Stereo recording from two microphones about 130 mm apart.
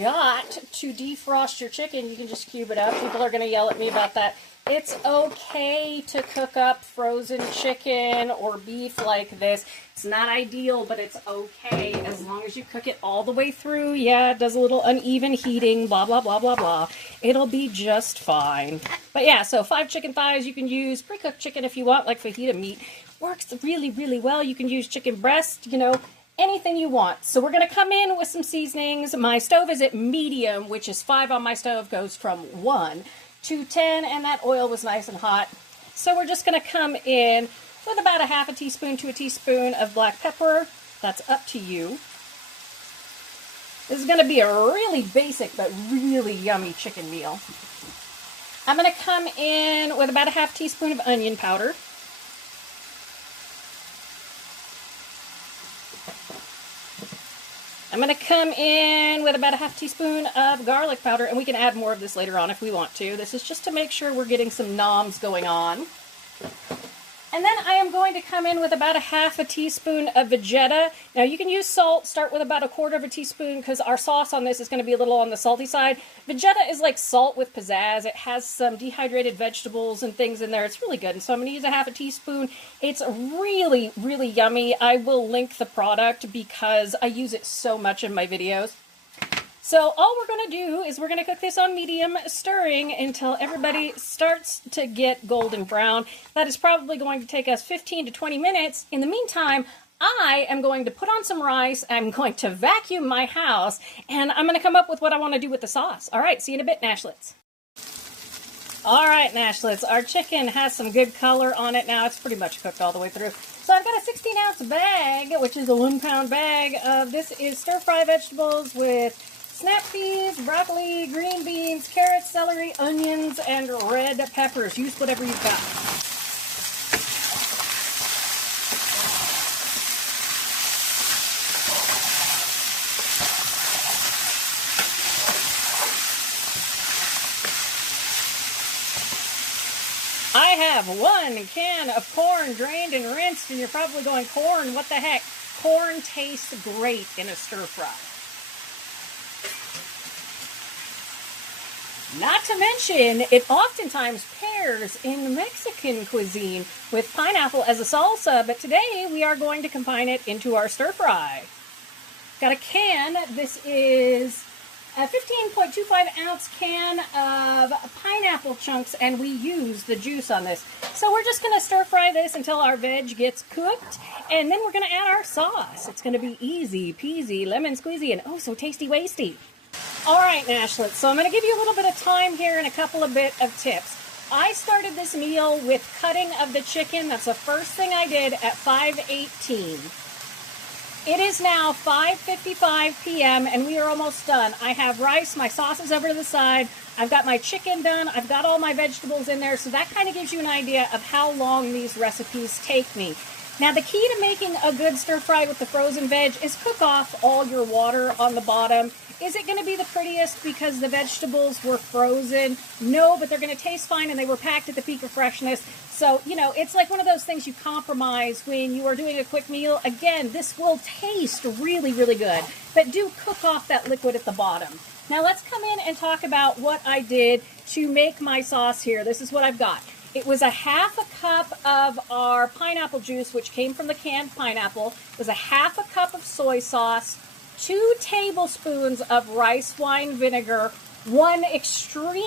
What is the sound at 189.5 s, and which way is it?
Speech, 5° left (ahead or behind).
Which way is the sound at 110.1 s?
85° left.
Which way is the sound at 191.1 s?
55° left (ahead or behind).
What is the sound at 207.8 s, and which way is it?
Speech, 65° left (ahead or behind).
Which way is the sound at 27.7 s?
55° left (ahead or behind).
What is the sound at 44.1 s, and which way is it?
Speech, 70° left (ahead or behind).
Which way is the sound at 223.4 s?
80° left.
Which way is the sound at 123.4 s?
80° left.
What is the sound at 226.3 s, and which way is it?
Speech, 70° left (ahead or behind).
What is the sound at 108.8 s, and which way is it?
Speech, 75° left (ahead or behind).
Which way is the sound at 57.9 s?
80° left.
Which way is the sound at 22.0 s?
60° left (ahead or behind).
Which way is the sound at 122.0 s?
90° left.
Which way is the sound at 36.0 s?
65° left (ahead or behind).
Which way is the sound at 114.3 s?
90° left.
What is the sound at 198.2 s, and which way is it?
Speech, 80° left.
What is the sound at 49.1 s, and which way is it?
Speech, 60° left (ahead or behind).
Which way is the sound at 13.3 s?
65° left (ahead or behind).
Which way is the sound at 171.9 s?
75° left (ahead or behind).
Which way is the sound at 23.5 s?
60° left (ahead or behind).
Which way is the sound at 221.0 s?
85° left.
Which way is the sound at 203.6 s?
80° left.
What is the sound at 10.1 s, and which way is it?
Speech, 90° left.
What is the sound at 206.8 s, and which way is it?
Speech, 85° left.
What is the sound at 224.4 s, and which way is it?
Speech, 40° left (ahead or behind).